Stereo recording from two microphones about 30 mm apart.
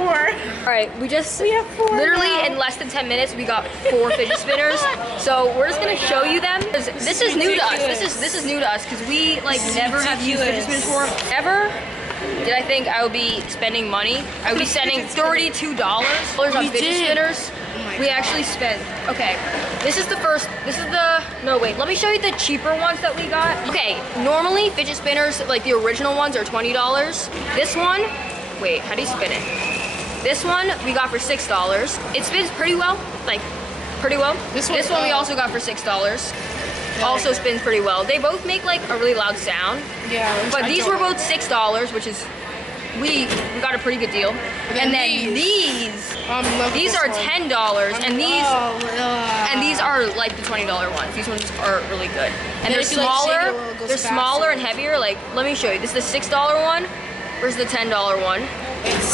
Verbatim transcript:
Four. All right, we just, we have four literally now. In less than ten minutes, we got four fidget spinners. So we're just gonna show you them. This is new to us. This is this is new to us because we like never have used fidget spinners before. Ever did I think I would be spending money? I would be spending thirty-two dollars on fidget spinners. Oh we actually spent, okay, this is the first, this is the, no wait, let me show you the cheaper ones that we got. Okay, normally fidget spinners, like the original ones are twenty dollars. This one, wait, how do you spin it? This one we got for six dollars. It spins pretty well, like pretty well. This one, this one we also got for six dollars. Also spins pretty well. They both make like a really loud sound. Yeah. But these were both six dollars, which is, we we got a pretty good deal. And then these, um, these are ten dollars, and these oh, uh, and these are like the twenty dollar ones. These ones are really good, and they're smaller. Like they're faster. Smaller and heavier. Like, let me show you. This is the six dollar one versus the ten dollar one. It's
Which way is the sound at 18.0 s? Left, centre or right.
Right.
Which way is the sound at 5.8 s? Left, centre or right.
Right.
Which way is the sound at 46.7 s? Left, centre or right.
Right.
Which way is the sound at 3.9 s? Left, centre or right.
Centre.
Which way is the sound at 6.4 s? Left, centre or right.
Centre.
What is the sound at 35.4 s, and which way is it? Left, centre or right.
Speech, centre.